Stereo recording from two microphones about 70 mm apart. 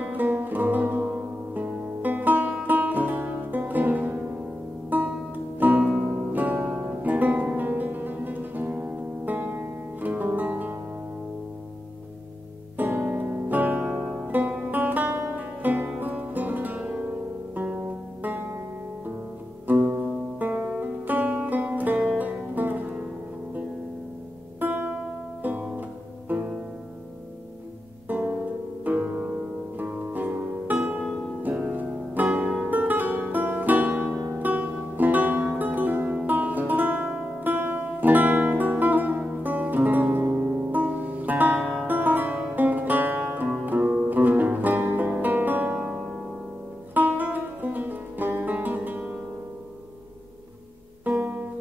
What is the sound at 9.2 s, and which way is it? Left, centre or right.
Music, right.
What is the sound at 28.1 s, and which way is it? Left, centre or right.
Harp, right.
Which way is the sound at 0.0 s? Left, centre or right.
Right.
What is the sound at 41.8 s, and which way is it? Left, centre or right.
Music, right.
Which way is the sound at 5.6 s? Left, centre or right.
Right.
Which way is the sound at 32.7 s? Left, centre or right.
Right.